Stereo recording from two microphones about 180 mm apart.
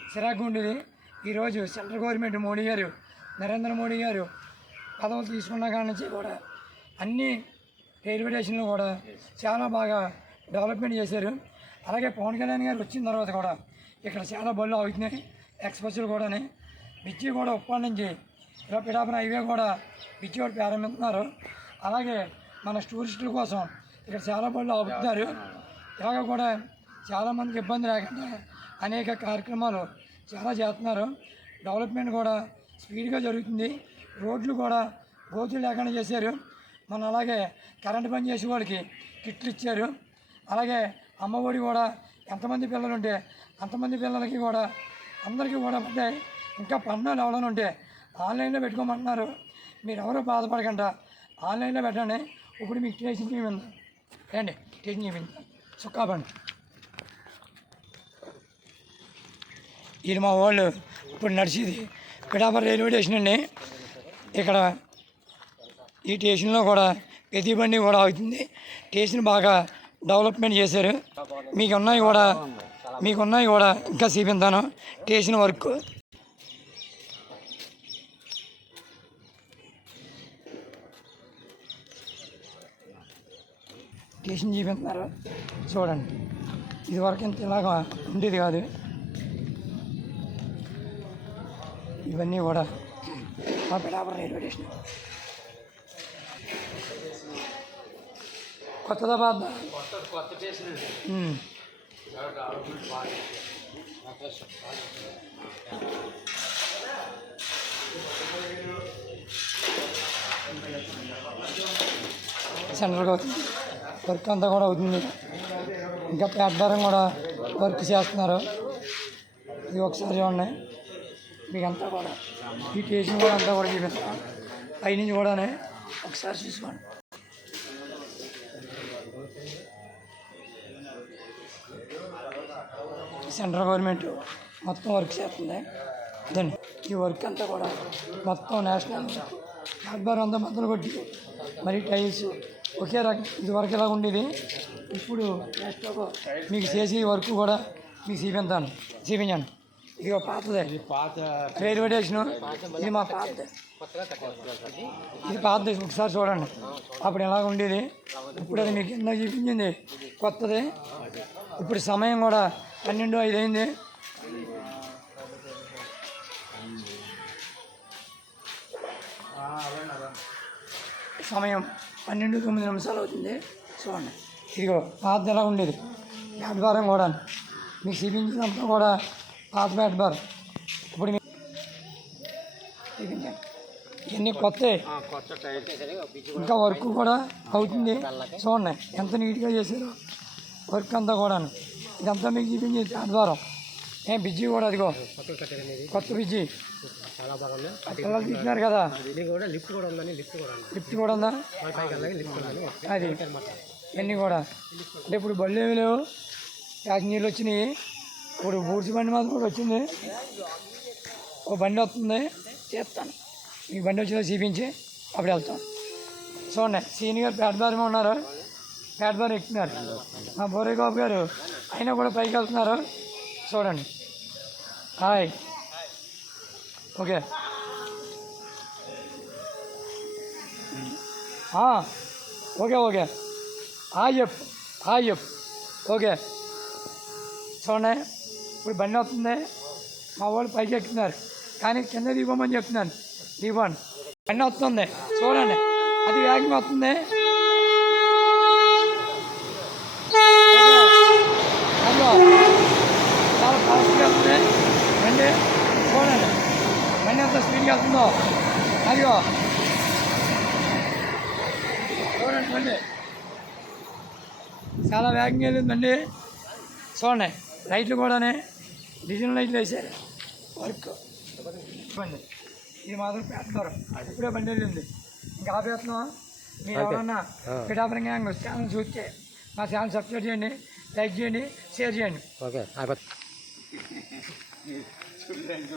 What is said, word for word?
చిరాకు ఉండేది. ఈరోజు సెంట్రల్ గవర్నమెంట్ మోడీ గారు నరేంద్ర మోడీ గారు పదవులు తీసుకున్న కాడి నుంచి కూడా అన్ని రైల్వే స్టేషన్లు కూడా చాలా బాగా డెవలప్మెంట్ చేశారు. అలాగే పవన్ కళ్యాణ్ గారు వచ్చిన తర్వాత కూడా ఇక్కడ చాలా బళ్ళు అవుతున్నాయి. ఎక్స్ప్రెస్లు కూడా బిచ్చి కూడా ఉప్పాడు నుంచి ఇలా పిఠాపురం హైవే కూడా బిచ్చి కూడా ప్రారంభిస్తున్నారు. అలాగే మన టూరిస్టుల కోసం ఇక్కడ చాలా బళ్ళు ఆపుతున్నారు. ఇలాగ కూడా చాలామందికి ఇబ్బంది లేకుండా అనేక కార్యక్రమాలు చాలా చేస్తున్నారు. డెవలప్మెంట్ కూడా స్పీడ్గా జరుగుతుంది. రోడ్లు కూడా గోతులు లేకుండా చేశారు. మన అలాగే కరెంటు పని చేసే వాళ్ళకి కిట్లు ఇచ్చారు. అలాగే అమ్మఒడి కూడా ఎంతమంది పిల్లలు ఉంటే అంతమంది పిల్లలకి కూడా అందరికీ కూడా పడ్డాయి. ఇంకా పన్నులు ఎవరైనా ఉంటే ఆన్లైన్లో పెట్టుకోమంటున్నారు. మీరు ఎవరో బాధపడకుండా ఆన్లైన్లో పెట్టండి. ఇప్పుడు మీకు స్టేషన్ చూపిందా రండి, స్టేషన్ చూపిందా చుక్కా పండు. ఇది మా వాళ్ళు ఇప్పుడు నడిచేది పిఠాపురం రైల్వే స్టేషన్ అండి. ఇక్కడ ఈ స్టేషన్లో కూడా ప్రతి బండి కూడా అవుతుంది. స్టేషన్ బాగా డెవలప్మెంట్ చేశారు. మీకు ఉన్నాయి కూడా మీకు ఉన్నాయి కూడా ఇంకా చూపిస్తాను స్టేషన్ వర్క్. స్టేషన్ చూపిస్తున్నారు చూడండి. ఇది వరకు ఇంత ఇలాగా ఉండేది కాదు. ఇవన్నీ కూడా మా పిఠాపురం రైల్వే స్టేషన్. కొత్తదా బాధ సెంట్రల్ వర్క్ అంతా కూడా అవుతుంది. ఇంకా ప్లాట్ఫారం కూడా వర్క్ చేస్తున్నారు. ఇది ఒకసారి చూడండి. మీకు అంతా కూడా ఈ స్టేషన్ కూడా అంతా కూడా చూపిస్తాం. పైనుంచి కూడా ఒకసారి చూసుకోండి. సెంట్రల్ గవర్నమెంట్ మొత్తం వర్క్ చేస్తుంది. దాన్ని ఈ వర్క్ అంతా కూడా మొత్తం నేషనల్ ప్లాట్ఫారం అంతా మొదలు కొట్టి మరి టైల్స్ ఒకే రకం ఇది వరకు ఇలా ఉండేది. ఇప్పుడు మీకు చేసి వర్క్ కూడా మీకు చూపించాను చూపించాను. ఇది ఒక పాతదే పాత రైల్వే స్టేషన్. ఇది మా పాతదే ఇది పాతది. ఒకసారి చూడండి. అప్పుడు ఎలాగ ఉండేది. ఇప్పుడు అది మీకు ఇందాక చూపించింది కొత్తది. ఇప్పుడు సమయం కూడా పన్నెండు ఐదు అయింది. సమయం పన్నెండు తొమ్మిది నిమిషాలు అవుతుంది. చూడండి. ఇదిగో పాత ఎలా ఉండేది ప్లాట్ఫారం కూడా మీకు చూపించినంత కూడా పాత ప్లాట్ఫారం. ఇప్పుడు మీకు చూపించండి. ఇవన్నీ కొత్త ఇంకా వర్క్ కూడా అవుతుంది. చూడండి ఎంత నీట్గా చేశారు వర్క్ అంతా కూడా. ఇదంతా మీకు చూపించింది ప్లాట్ఫారం. ఏం బిజీ కూడా అదిగో కొత్త బిజీ పిల్లలు తీసినారు కదా. లిఫ్ట్ కూడా ఉందని లిఫ్ట్ కూడా లిఫ్ట్ కూడా ఉందా అది ఇవన్నీ కూడా. అంటే ఇప్పుడు బళ్ళు ఏమి లేవు, ప్యాసింజర్లు వచ్చినాయి. ఇప్పుడు బూడ్స్ బండి మాత్రం కూడా వచ్చింది. ఓ బండి వస్తుంది చేస్తాను. ఈ బండి వచ్చిందో చూపించి అప్పుడు వెళ్తాం. చూడండి సీనియర్ ప్లాట్ఫారం ఉన్నారు. ప్లాట్ఫారం ఎక్కుతున్నారు. మా బోరే బాబు గారు అయినా కూడా పైకి వెళ్తున్నారు. చూడండి. Hi okay okay okay hi చెప్పు హాయ్ చెప్పు ఓకే. చూడండి ఇప్పుడు బండి వస్తుంది. మా వాళ్ళు పైకి ఎక్కుతున్నారు కానీ కింద దిగిపోమని చెప్తున్నాను. దిగిపోండి. బండి వస్తుంది చూడండి. అది వేగంగా వస్తుంది. చాలా ఫాస్ట్గా వస్తుంది బండి. చూడండి బండి ఎంత స్పీడ్గా వస్తుందో. అదిగో చూడండి బండి చాలా వేగంగా వెళ్ళిందండి. చూడండి లైట్లు కూడా డిజైన్ లైట్లు వేసారు వర్క్. బండి ఇది మాత్రం పెడతారు. ఇప్పుడే బండి వెళ్ళింది. ఇంకా ఆపేస్తున్నాం. మీరు ఎవరన్నా పిఠాపురం గ్యాంగ్ ఛానల్ చూస్తే మా ఛానల్ సబ్స్క్రైబ్ చేయండి, లైక్ చేయండి, షేర్ చేయండి. ఓకే.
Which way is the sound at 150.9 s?
35° left (ahead or behind).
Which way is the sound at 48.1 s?
10° right (ahead or behind).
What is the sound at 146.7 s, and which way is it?
A man's voice, centre (ahead or behind).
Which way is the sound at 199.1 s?
80° left.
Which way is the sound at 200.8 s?
5° left (ahead or behind).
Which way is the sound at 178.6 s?
15° right (ahead or behind).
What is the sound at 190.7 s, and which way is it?
Speech, centre (ahead or behind).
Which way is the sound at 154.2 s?
20° left (ahead or behind).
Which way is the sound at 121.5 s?
10° left (ahead or behind).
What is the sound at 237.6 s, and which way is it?
Speech, centre (ahead or behind).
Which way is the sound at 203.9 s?
5° left (ahead or behind).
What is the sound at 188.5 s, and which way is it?
Speech, 5° left (ahead or behind).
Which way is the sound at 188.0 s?
20° right (ahead or behind).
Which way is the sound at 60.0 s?
5° left (ahead or behind).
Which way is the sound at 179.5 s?
5° left (ahead or behind).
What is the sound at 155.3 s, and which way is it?
A man's voice, centre (ahead or behind).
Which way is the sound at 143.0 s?
5° left (ahead or behind).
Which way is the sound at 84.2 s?
10° left (ahead or behind).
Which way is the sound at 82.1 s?
20° right (ahead or behind).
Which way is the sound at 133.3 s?
5° left (ahead or behind).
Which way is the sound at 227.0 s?
5° left (ahead or behind).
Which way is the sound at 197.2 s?
75° left (ahead or behind).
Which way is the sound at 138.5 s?
10° left (ahead or behind).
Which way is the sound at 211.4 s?
5° left (ahead or behind).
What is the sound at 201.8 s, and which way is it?
Speech, 70° left (ahead or behind).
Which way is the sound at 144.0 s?
20° right (ahead or behind).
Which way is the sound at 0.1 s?
10° right (ahead or behind).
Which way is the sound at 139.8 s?
Centre (ahead or behind).